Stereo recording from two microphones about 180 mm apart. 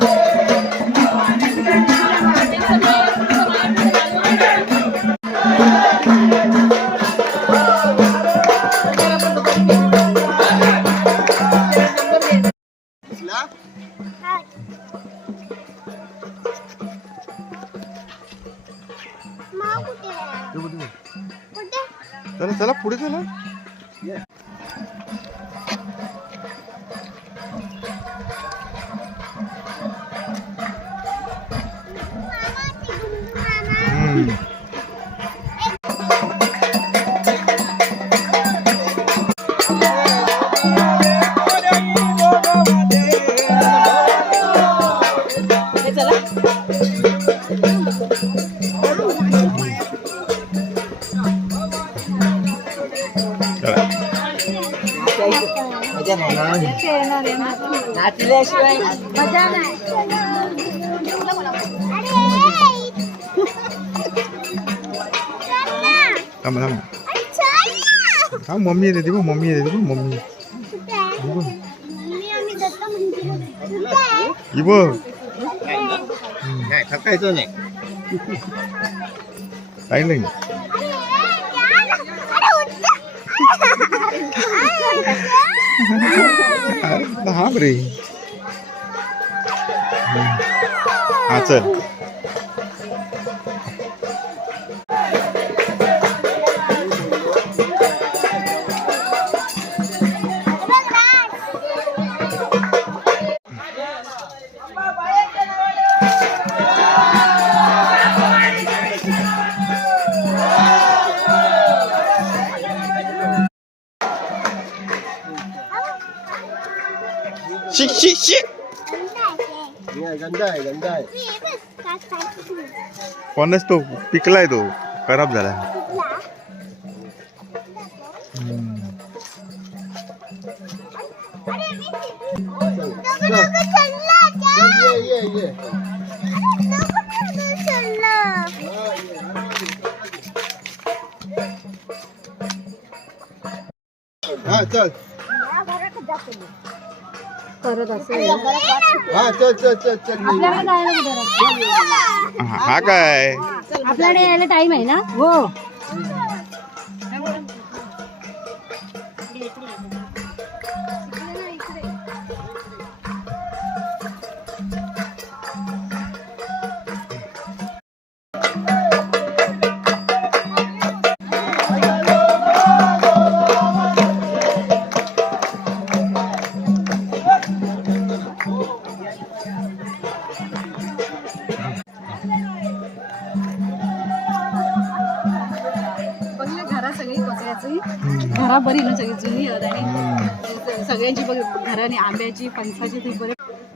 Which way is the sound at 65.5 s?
5° right (ahead or behind).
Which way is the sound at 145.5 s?
45° right (ahead or behind).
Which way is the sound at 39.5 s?
5° right (ahead or behind).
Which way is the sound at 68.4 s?
Centre (ahead or behind).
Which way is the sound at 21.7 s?
25° right (ahead or behind).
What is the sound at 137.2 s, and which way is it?
Music, 20° left (ahead or behind).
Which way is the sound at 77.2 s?
5° right (ahead or behind).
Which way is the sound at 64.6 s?
55° right (ahead or behind).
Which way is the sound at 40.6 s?
15° right (ahead or behind).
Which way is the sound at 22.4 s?
20° left (ahead or behind).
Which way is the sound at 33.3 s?
50° left (ahead or behind).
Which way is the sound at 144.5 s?
55° right (ahead or behind).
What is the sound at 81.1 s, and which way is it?
Children playing, 10° left (ahead or behind).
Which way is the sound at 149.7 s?
65° right (ahead or behind).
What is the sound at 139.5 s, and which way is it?
Music, centre (ahead or behind).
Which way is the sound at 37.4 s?
75° right (ahead or behind).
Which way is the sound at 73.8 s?
40° right (ahead or behind).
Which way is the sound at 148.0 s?
55° right (ahead or behind).